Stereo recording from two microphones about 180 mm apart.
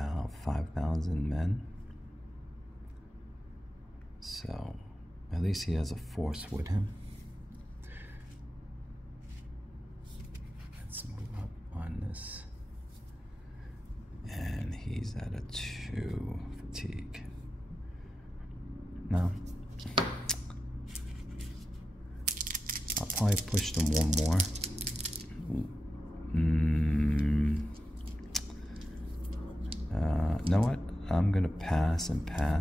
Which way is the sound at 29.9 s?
Centre (ahead or behind).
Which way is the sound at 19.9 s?
5° left (ahead or behind).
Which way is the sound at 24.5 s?
35° right (ahead or behind).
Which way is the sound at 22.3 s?
50° right (ahead or behind).